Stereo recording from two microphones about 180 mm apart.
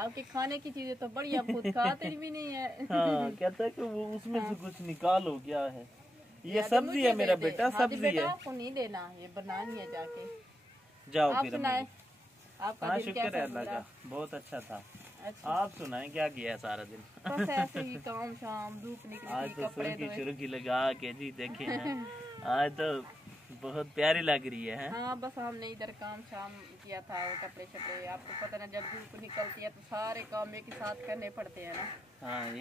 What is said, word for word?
आपके खाने की चीजें तो बड़ी, आप खुद खाते भी नहीं है। हाँ, कहता है कि वो उसमें हाँ। से कुछ निकालो, क्या है ये? सब्जी है मेरा बेटा, सब्जी है। आपको नहीं देना, ये बनानी है जाके। जाओ आप सुनाए, आपका दिन कैसा है? अल्लाह का बहुत अच्छा था। अच्छा। आप सुनाए क्या किया सारा दिन? बस ऐसे ही काम शाम, धूप निकली, आज तो सुर्खी सुर्खी लगा के जी देखे हैं। आज तो बहुत प्यारी लग रही है। हाँ, बस हमने इधर काम शाम किया था, वो कपड़े शपड़े, आपको पता ना जब धूप निकलती है तो सारे काम एक ही साथ करने पड़ते हैं ना। हाँ।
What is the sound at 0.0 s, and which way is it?
A woman's voice, 20° right (ahead or behind).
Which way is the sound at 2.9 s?
5° right (ahead or behind).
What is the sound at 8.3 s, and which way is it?
A woman's voice, 20° right (ahead or behind).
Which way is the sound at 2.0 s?
15° right (ahead or behind).